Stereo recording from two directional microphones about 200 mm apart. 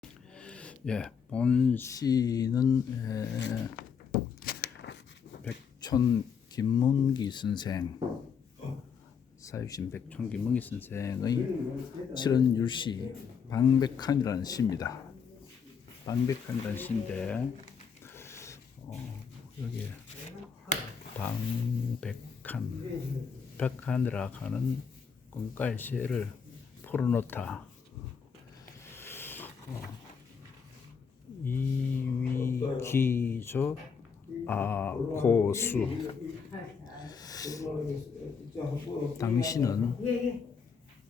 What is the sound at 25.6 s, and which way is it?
Speech, 10° left (ahead or behind).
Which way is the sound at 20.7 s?
35° left (ahead or behind).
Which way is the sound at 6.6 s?
20° left (ahead or behind).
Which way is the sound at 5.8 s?
20° left (ahead or behind).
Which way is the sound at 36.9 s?
20° left (ahead or behind).